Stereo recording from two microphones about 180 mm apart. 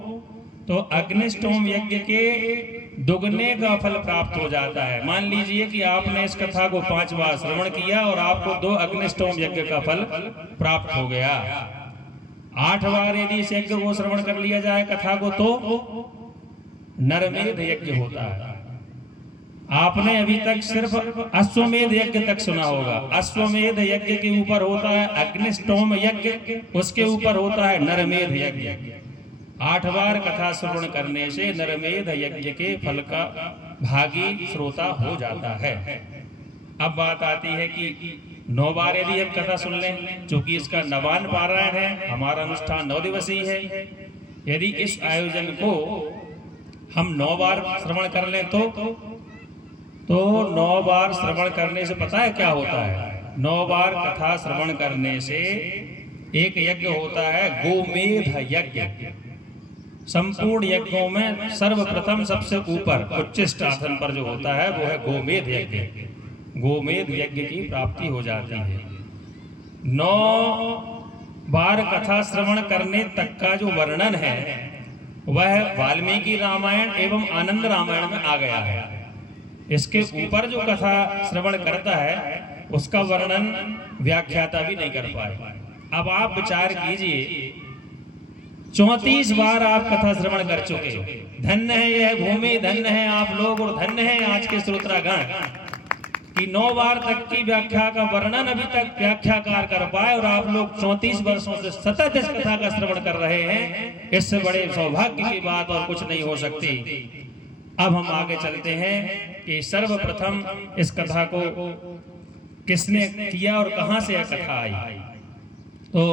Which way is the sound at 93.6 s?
20° right (ahead or behind).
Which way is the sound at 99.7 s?
20° right (ahead or behind).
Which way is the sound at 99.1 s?
5° right (ahead or behind).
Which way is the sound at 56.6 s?
20° right (ahead or behind).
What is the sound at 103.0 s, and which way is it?
A man's voice, 20° right (ahead or behind).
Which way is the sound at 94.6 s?
10° right (ahead or behind).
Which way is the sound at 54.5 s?
20° right (ahead or behind).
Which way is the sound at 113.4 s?
20° right (ahead or behind).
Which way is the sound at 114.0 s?
5° right (ahead or behind).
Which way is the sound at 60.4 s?
20° right (ahead or behind).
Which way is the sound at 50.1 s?
20° right (ahead or behind).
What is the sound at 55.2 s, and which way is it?
A man's voice, 5° right (ahead or behind).